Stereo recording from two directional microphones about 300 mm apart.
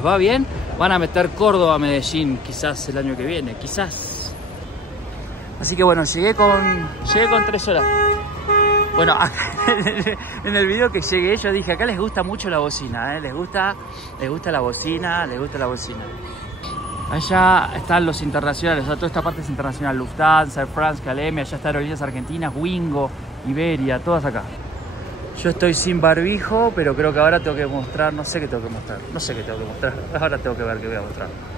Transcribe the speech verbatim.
¿Va bien? Van a meter Córdoba a Medellín quizás el año que viene, quizás. Así que bueno, llegué con, llegué con tres horas. Bueno, acá, en el video que llegué yo dije, acá les gusta mucho la bocina, ¿eh? Les gusta, les gusta la bocina, les gusta la bocina. Allá están los internacionales, o sea, toda esta parte es internacional. Lufthansa, Air France, K L M, allá están Aerolíneas Argentinas, Wingo, Iberia, todas acá. Yo estoy sin barbijo, pero creo que ahora tengo que mostrar, no sé qué tengo que mostrar, no sé qué tengo que mostrar, ahora tengo que ver qué voy a mostrar.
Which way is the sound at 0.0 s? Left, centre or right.
Centre.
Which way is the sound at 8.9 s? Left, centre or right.
Centre.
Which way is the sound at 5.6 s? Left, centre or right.
Centre.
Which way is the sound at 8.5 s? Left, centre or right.
Left.